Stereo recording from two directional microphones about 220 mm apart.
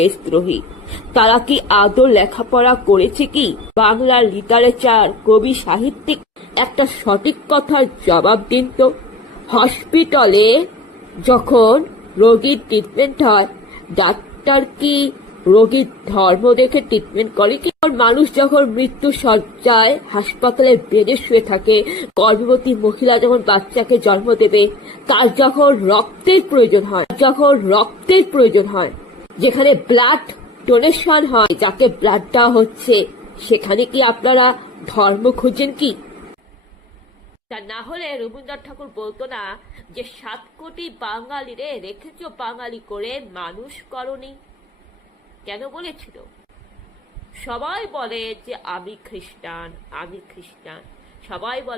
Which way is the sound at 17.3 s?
20° left (ahead or behind).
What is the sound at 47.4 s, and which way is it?
A woman's voice, centre (ahead or behind).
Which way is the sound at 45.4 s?
Centre (ahead or behind).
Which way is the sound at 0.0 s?
30° left (ahead or behind).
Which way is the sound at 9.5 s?
20° left (ahead or behind).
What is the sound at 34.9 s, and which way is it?
Speech, 25° left (ahead or behind).